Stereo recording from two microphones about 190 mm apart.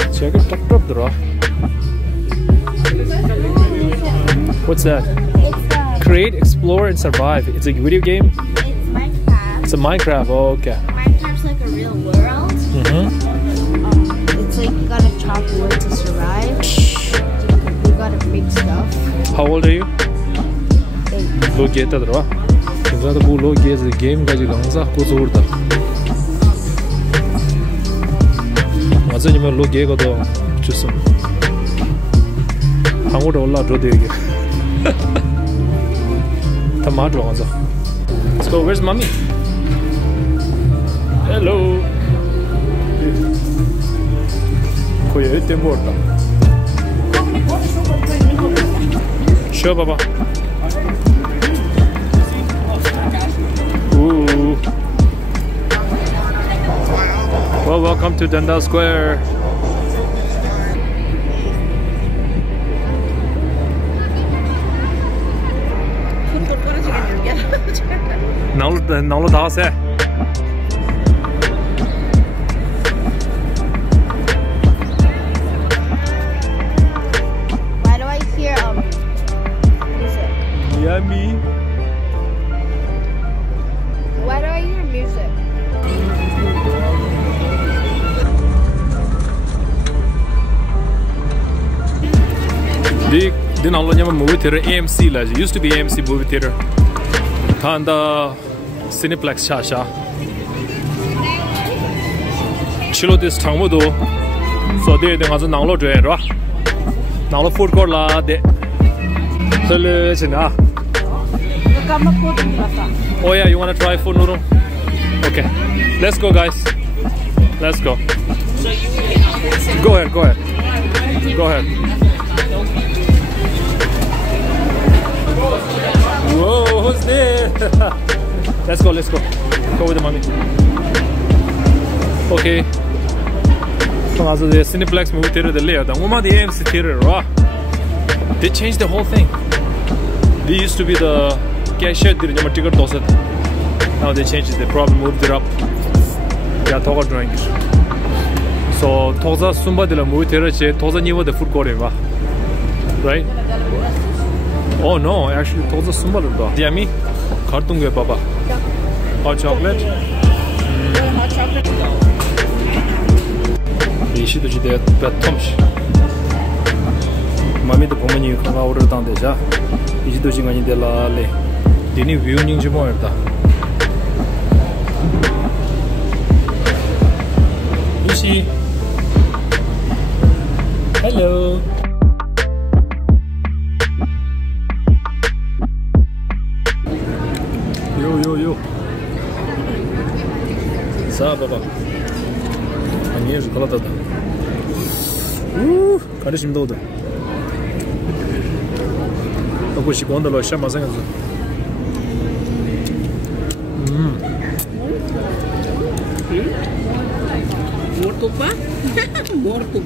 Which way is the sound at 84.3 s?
5° right (ahead or behind).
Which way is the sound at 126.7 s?
25° left (ahead or behind).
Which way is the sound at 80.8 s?
Centre (ahead or behind).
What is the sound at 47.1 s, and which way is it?
Music, centre (ahead or behind).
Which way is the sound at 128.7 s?
10° left (ahead or behind).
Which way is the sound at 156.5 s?
5° left (ahead or behind).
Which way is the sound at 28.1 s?
Centre (ahead or behind).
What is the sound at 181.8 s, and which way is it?
Music, centre (ahead or behind).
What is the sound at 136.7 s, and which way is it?
Music, centre (ahead or behind).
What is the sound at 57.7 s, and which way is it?
Speech, 5° right (ahead or behind).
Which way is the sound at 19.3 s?
5° right (ahead or behind).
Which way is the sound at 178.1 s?
Centre (ahead or behind).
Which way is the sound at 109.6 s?
25° right (ahead or behind).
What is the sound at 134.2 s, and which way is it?
Speech, 15° right (ahead or behind).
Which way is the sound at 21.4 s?
Centre (ahead or behind).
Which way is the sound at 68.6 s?
10° right (ahead or behind).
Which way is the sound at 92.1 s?
Centre (ahead or behind).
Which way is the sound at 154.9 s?
Centre (ahead or behind).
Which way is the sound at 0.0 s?
5° right (ahead or behind).